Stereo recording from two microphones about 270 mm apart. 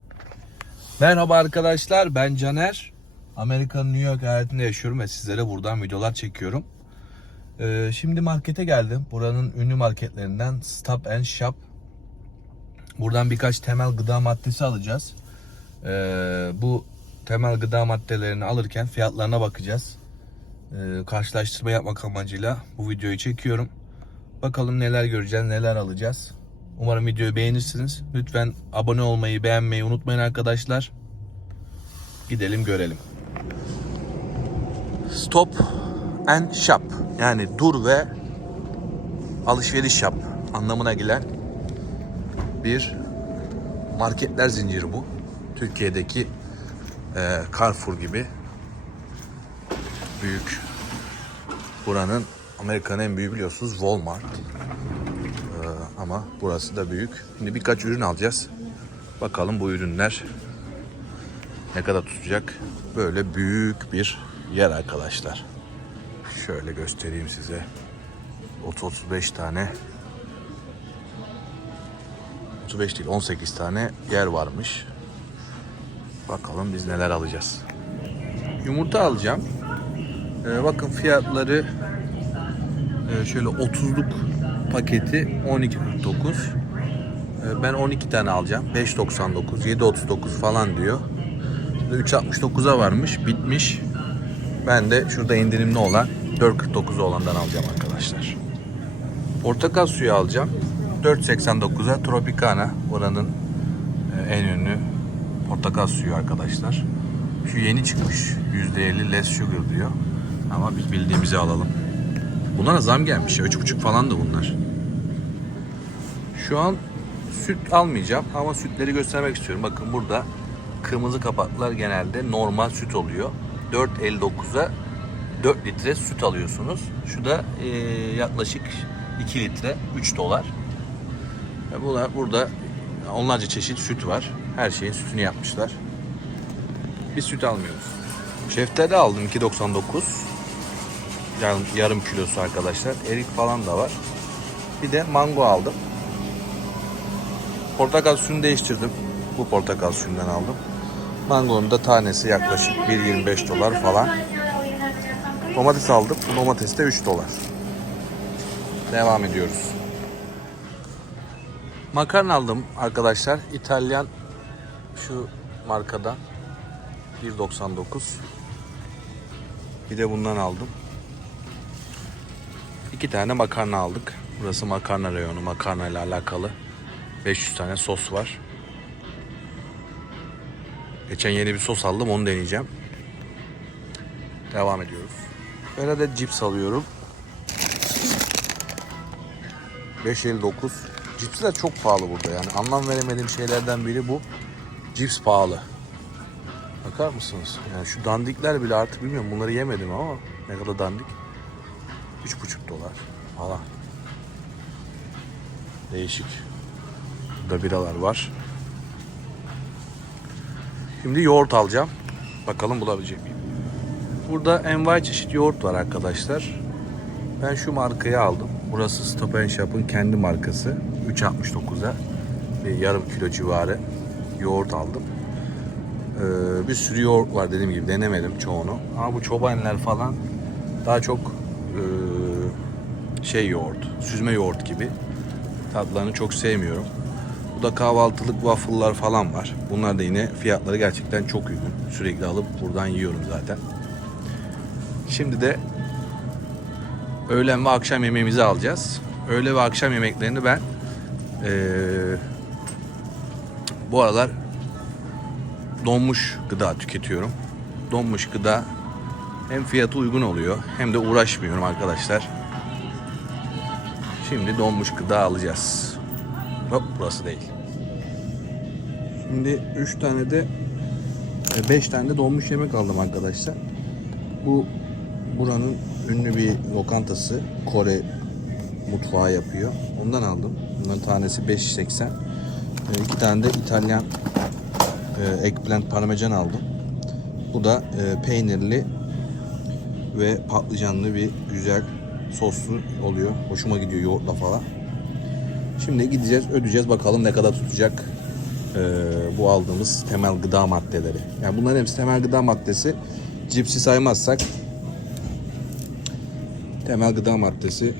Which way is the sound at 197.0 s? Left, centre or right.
Centre.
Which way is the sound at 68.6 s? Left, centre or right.
Centre.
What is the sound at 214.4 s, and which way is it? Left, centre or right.
Speech, centre.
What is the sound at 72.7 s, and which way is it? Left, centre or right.
Speech, centre.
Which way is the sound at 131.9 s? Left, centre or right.
Centre.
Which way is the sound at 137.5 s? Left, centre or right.
Centre.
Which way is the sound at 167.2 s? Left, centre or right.
Centre.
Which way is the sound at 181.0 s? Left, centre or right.
Centre.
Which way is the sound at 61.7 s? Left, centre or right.
Centre.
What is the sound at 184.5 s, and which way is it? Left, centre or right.
Speech, centre.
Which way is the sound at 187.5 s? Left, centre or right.
Right.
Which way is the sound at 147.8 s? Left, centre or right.
Centre.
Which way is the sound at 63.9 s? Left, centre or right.
Right.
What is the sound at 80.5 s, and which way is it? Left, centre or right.
Speech, centre.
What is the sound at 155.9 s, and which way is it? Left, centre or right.
Speech, centre.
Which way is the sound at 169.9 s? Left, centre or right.
Centre.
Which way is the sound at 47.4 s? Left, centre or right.
Centre.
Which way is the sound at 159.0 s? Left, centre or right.
Centre.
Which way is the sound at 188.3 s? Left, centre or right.
Right.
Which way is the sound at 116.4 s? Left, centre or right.
Centre.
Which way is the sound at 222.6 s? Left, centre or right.
Centre.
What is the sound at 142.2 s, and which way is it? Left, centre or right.
Speech, centre.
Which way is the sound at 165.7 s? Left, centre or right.
Centre.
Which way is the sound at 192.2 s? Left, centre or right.
Right.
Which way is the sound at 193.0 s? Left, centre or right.
Centre.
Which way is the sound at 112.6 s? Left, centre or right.
Centre.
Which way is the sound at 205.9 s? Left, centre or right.
Centre.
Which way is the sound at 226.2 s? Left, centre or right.
Centre.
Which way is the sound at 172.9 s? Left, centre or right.
Centre.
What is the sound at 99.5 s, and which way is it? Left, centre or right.
Speech, centre.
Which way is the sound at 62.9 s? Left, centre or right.
Centre.